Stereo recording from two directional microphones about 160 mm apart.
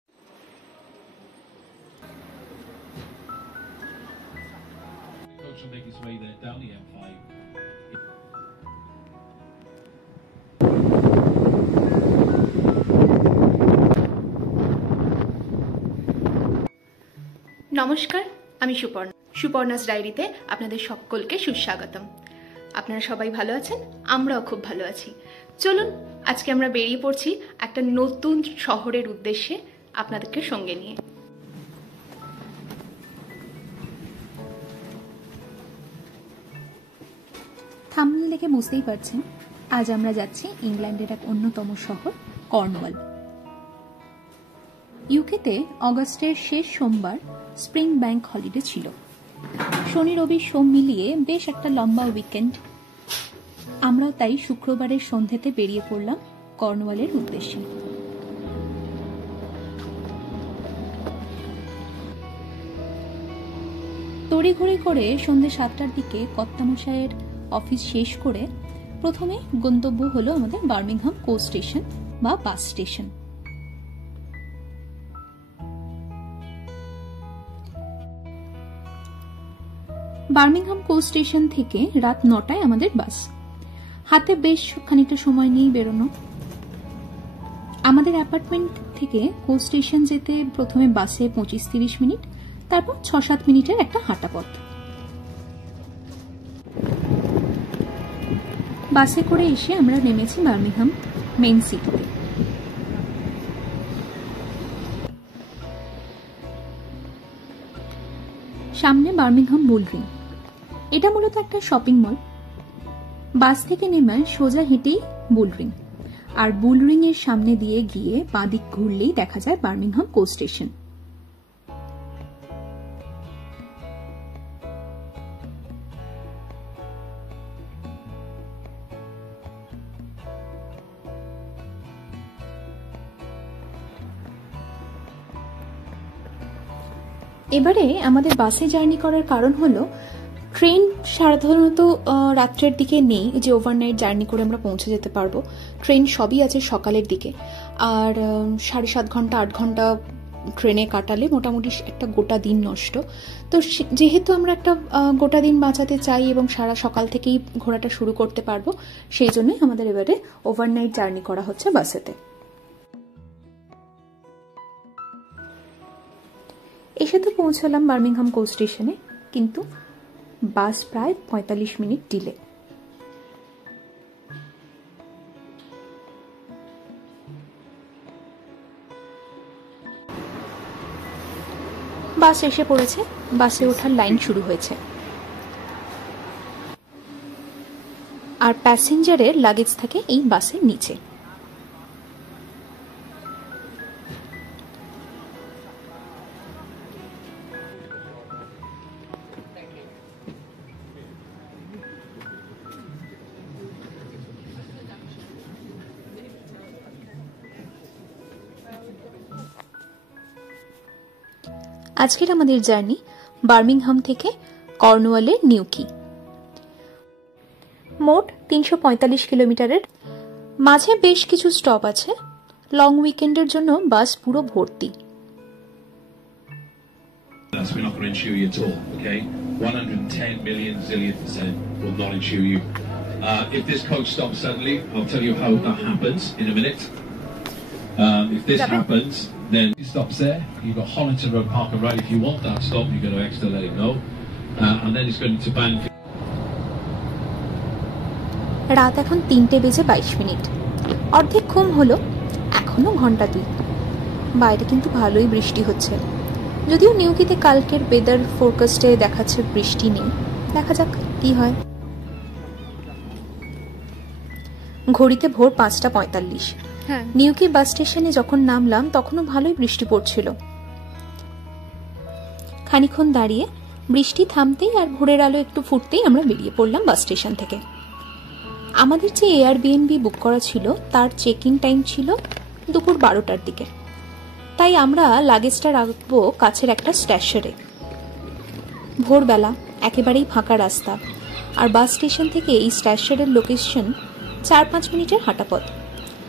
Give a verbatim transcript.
Will make his way there down the M five. নমস্কার, আমি সুপর্ণা। সুপর্ণাস ডায়েরিতে আপনাদের সকলকে সুস্বাগতম। আপনারা সবাই ভালো আছেন? আমরাও খুব ভালো আছি। চলুন আজকে আমরা বেরিয়ে পড়ছি একটা নতুন শহরের উদ্দেশ্যে আপনাদেরকে সঙ্গে নিয়ে। থাম্বনেল দেখে বুঝতেই পারছেন আজ আমরা যাচ্ছি ইংল্যান্ডের এক অন্যতম শহর কর্নওয়াল। ইউকেতে অগস্টের শেষ সোমবার স্প্রিং ব্যাংক হলিডে ছিল। শনি রবি সোম মিলিয়ে বেশ একটা লম্বা উইকেন্ড। আমরাও তাই শুক্রবারের সন্ধ্যেতে বেরিয়ে পড়লাম কর্নওয়ালের উদ্দেশ্যে। তড়িঘড়ি করে সন্ধ্যে সাতটার দিকে কর্তামশাইয়ের অফিস শেষ করে প্রথমে গন্তব্য হলো আমাদের বার্মিংহাম কোস্ট স্টেশন বা bus station. Birmingham coast station থেকে রাত নটায় আমাদের বাস। হাতে বেশ খানিকটা সময় নিয়েই বেরোনো। আমাদের অ্যাপার্টমেন্ট থেকে কোস্ট স্টেশন যেতে প্রথমে বাসে পঁচিশ তিরিশ মিনিট, তারপর ছ সাত মিনিটের একটা হাঁটা পথ। বাসে করে এসে আমরা নেমেছি বার্মিংহাম মেইন সিটিতে। সামনে বার্মিংহাম বুলরিং, এটা মূলত একটা শপিং মল। বাস থেকে নেমে সোজা হেঁটেই বুলরিং, আর বুলরিং এর সামনে দিয়ে গিয়ে বাঁ দিক ঘুরলেই দেখা যায় বার্মিংহাম কোস্ট স্টেশন। এবারে আমাদের বাসে জার্নি করার কারণ হলো ট্রেন সাধারণত রাত্রের দিকে নেই, যে ওভারনাইট জার্নি করে আমরা পৌঁছে যেতে পারবো। ট্রেন সবই আছে সকালের দিকে, আর সাড়ে সাত ঘন্টা আট ঘন্টা ট্রেনে কাটালে মোটামুটি একটা গোটা দিন নষ্ট। তো যেহেতু আমরা একটা গোটা দিন বাঁচাতে চাই এবং সারা সকাল থেকেই ঘোরাটা শুরু করতে পারবো, সেই জন্যই আমাদের এবারে ওভারনাইট জার্নি করা হচ্ছে বাসেতে। এসে তো পৌঁছলাম বার্মিংহাম কোস্ট স্টেশনে, কিন্তু বাস প্রায় পঁয়তাল্লিশ মিনিট ডিলে। বাস এসে পড়েছে, বাসে ওঠার লাইন শুরু হয়েছে, আর প্যাসেঞ্জারের লাগেজ থাকে এই বাসের নিচে। আজকের আমাদের জার্নি বার্মিংহাম থেকে কর্নওয়ালের নিউকি। মোট তিনশো পঁয়তাল্লিশ কিলোমিটারের, মাঝে বেশ কিছু স্টপ আছে। লং উইকেন্ডের জন্য বাস পুরো ভর্তি। We're not going to insure you at all, okay? one hundred ten million zillion percent will not insure you. Uh, if this coach stops suddenly, I'll tell you how that happens in a minute. Um, if this happens, then it stops there. You've got Honiton Road Park and Ride. If you want that stop, you're going to extra let it go. Uh, and then it's going to bank. রাত এখন তিনটে বেজে বাইশ minute, অর্ধেক ঘুম হলো, এখনো ঘন্টা দুই। বাইরে কিন্তু ভালোই বৃষ্টি হচ্ছে, যদিও নিউকিতে কালকের ওয়েদার ফোরকাস্টে দেখাচ্ছে বৃষ্টি নেই। দেখা যাক কি হয়। ঘড়িতে ভোর পাঁচটা পঁয়তাল্লিশ। নিউকি বাস স্টেশনে যখন নামলাম তখনও ভালোই বৃষ্টি পড়ছিল। খানিক্ষণ দাঁড়িয়ে বৃষ্টি থামতেই আর ভোরের আলো একটু ফুটতেই আমরা বেরিয়ে পড়লাম বাস স্টেশন থেকে। আমাদের যে এয়ারবিএনবি বুক করা ছিল তার চেক ইন টাইম ছিল দুপুর বারোটার দিকে, তাই আমরা লাগেজটা রাখবো কাছের একটা স্ট্যাশনে। ভোরবেলা, একেবারেই ফাঁকা রাস্তা, আর বাস স্টেশন থেকে এই স্ট্যাশনের লোকেশন চার পাঁচ মিনিটের হাঁটা পথ।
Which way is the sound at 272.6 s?
35° right (ahead or behind).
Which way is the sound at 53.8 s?
40° right (ahead or behind).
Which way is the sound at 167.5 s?
20° right (ahead or behind).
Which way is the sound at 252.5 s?
25° right (ahead or behind).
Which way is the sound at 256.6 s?
20° right (ahead or behind).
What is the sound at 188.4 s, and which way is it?
A woman's voice, 25° right (ahead or behind).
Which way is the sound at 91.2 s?
30° right (ahead or behind).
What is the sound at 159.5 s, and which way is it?
A woman's voice, 25° right (ahead or behind).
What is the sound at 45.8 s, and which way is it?
A woman's voice, 25° right (ahead or behind).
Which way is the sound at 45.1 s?
25° right (ahead or behind).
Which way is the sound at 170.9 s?
10° right (ahead or behind).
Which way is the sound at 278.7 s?
35° right (ahead or behind).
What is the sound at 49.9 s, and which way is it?
A woman's voice, 35° right (ahead or behind).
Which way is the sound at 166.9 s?
20° right (ahead or behind).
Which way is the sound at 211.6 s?
25° right (ahead or behind).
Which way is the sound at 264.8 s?
20° right (ahead or behind).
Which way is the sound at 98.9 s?
25° right (ahead or behind).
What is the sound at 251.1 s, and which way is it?
A woman's voice, 20° right (ahead or behind).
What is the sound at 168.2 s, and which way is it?
Speech, 10° left (ahead or behind).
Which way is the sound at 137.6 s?
25° right (ahead or behind).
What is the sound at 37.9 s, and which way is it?
A woman's voice, 20° right (ahead or behind).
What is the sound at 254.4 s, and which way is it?
A woman's voice, 20° right (ahead or behind).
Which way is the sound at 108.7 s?
30° right (ahead or behind).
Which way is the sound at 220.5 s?
30° right (ahead or behind).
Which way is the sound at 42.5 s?
30° right (ahead or behind).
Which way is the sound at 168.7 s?
15° right (ahead or behind).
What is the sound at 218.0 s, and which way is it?
Speech, 15° right (ahead or behind).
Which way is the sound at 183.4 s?
20° right (ahead or behind).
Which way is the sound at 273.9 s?
35° right (ahead or behind).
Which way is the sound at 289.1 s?
40° right (ahead or behind).